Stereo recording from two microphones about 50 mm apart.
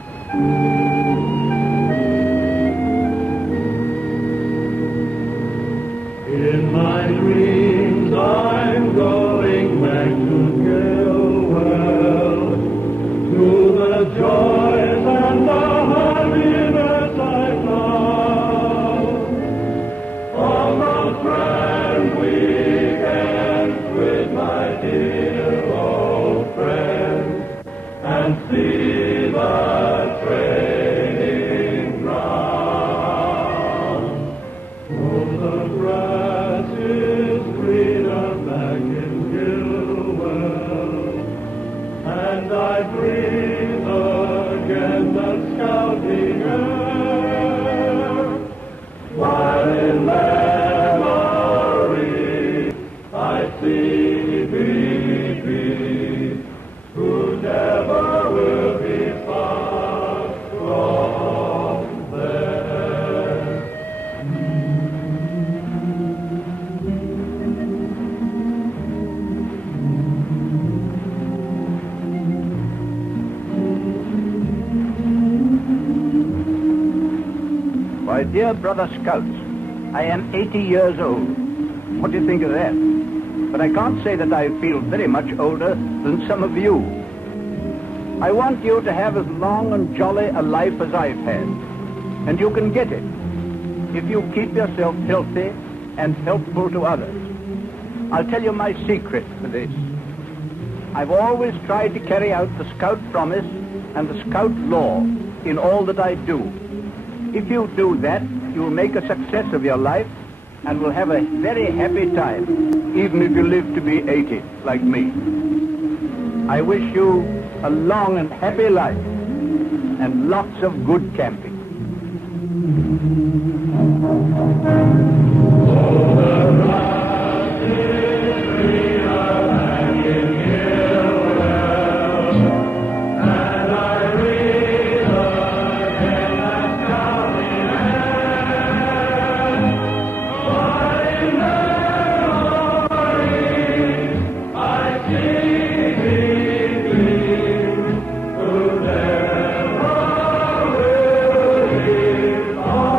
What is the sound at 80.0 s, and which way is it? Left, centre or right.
Speech, left.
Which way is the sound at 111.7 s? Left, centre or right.
Left.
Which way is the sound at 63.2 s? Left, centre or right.
Left.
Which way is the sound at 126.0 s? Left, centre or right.
Left.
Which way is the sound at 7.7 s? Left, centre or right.
Left.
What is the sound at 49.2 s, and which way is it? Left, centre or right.
Chant, left.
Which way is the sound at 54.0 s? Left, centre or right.
Left.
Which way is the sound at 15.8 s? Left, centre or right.
Left.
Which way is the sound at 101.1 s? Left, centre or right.
Left.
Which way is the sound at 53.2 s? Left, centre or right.
Left.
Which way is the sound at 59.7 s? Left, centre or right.
Left.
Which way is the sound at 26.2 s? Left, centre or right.
Left.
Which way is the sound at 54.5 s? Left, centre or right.
Left.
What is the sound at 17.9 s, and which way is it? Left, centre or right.
Music, left.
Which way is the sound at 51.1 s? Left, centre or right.
Left.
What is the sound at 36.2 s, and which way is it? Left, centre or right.
Music, left.